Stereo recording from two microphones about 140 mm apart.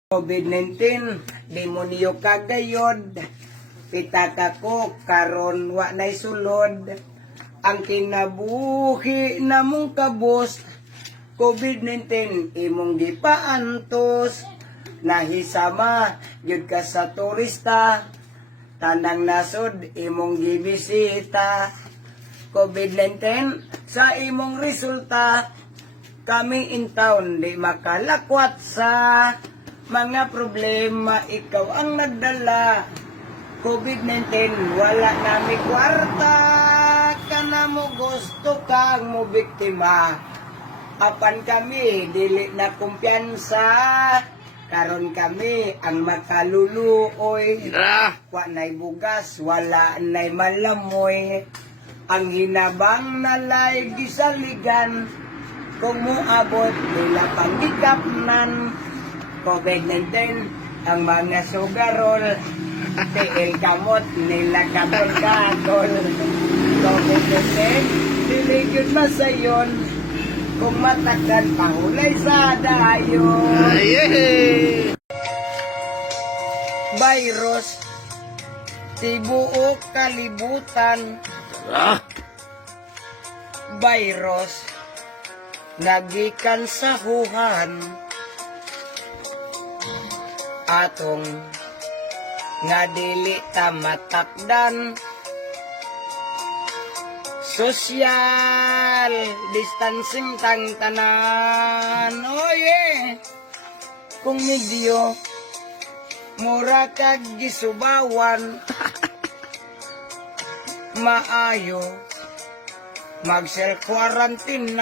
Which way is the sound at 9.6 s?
30° right (ahead or behind).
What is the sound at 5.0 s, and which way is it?
Speech, 15° right (ahead or behind).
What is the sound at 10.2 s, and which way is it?
Speech, 25° right (ahead or behind).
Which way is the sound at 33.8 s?
20° right (ahead or behind).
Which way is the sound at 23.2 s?
15° right (ahead or behind).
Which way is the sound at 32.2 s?
20° right (ahead or behind).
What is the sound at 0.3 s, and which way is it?
Speech, 20° right (ahead or behind).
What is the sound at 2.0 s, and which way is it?
Speech, 25° right (ahead or behind).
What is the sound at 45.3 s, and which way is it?
A woman's voice, 25° right (ahead or behind).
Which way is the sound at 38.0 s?
25° right (ahead or behind).